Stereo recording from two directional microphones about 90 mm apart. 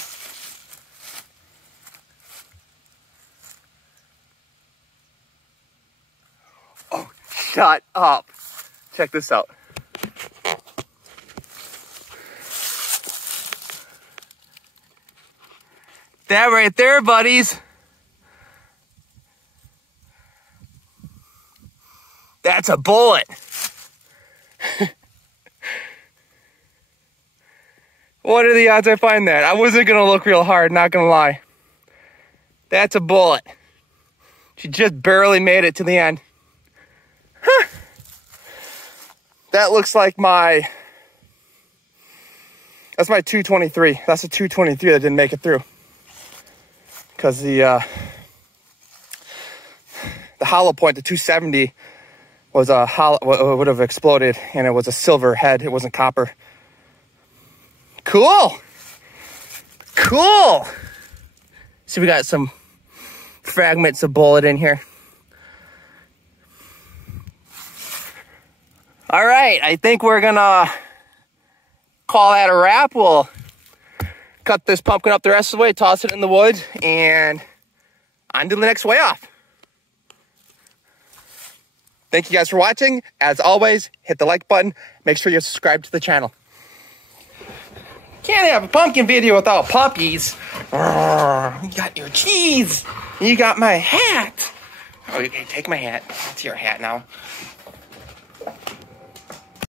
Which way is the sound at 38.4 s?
35° right (ahead or behind).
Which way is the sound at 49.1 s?
50° right (ahead or behind).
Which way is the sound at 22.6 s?
40° right (ahead or behind).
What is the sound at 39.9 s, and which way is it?
Speech, 30° right (ahead or behind).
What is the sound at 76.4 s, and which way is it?
Speech, 50° right (ahead or behind).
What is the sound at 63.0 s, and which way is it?
Speech, 30° right (ahead or behind).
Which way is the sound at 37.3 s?
25° right (ahead or behind).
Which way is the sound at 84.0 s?
35° right (ahead or behind).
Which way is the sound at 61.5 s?
55° right (ahead or behind).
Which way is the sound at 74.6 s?
60° right (ahead or behind).